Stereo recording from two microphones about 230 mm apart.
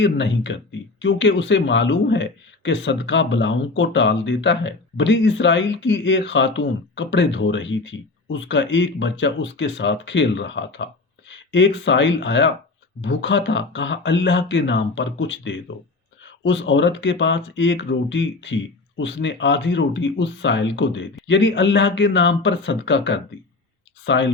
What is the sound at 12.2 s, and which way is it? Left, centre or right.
Speech, left.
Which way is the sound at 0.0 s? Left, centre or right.
Left.